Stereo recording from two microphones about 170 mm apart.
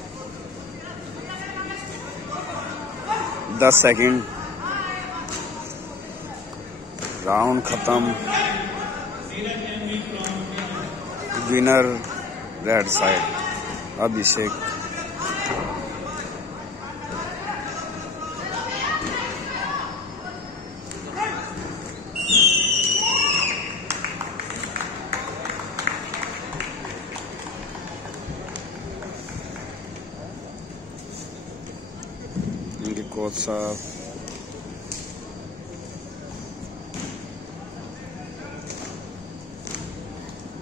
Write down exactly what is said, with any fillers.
दस second, round खत्म। Winner red side अभिषेक। इनके कोच साहब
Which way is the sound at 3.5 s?
15° right (ahead or behind).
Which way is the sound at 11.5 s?
15° right (ahead or behind).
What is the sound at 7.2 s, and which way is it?
Speech, 15° right (ahead or behind).